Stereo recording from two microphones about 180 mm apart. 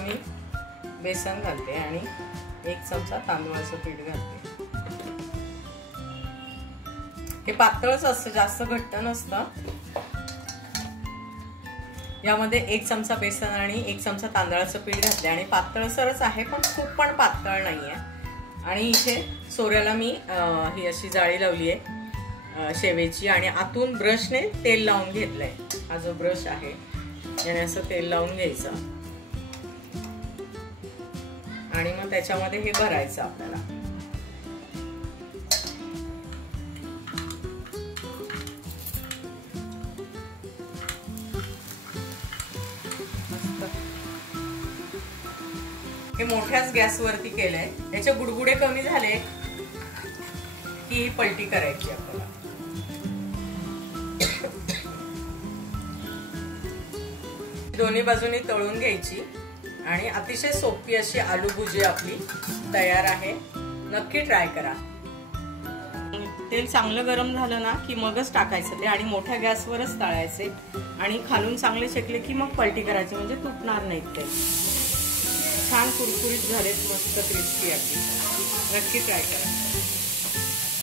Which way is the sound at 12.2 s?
50° left (ahead or behind).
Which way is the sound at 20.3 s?
60° left (ahead or behind).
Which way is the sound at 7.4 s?
45° left (ahead or behind).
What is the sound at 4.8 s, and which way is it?
Music, centre (ahead or behind).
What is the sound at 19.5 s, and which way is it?
A woman's voice, 50° left (ahead or behind).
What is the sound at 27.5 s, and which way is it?
Speech, 65° left (ahead or behind).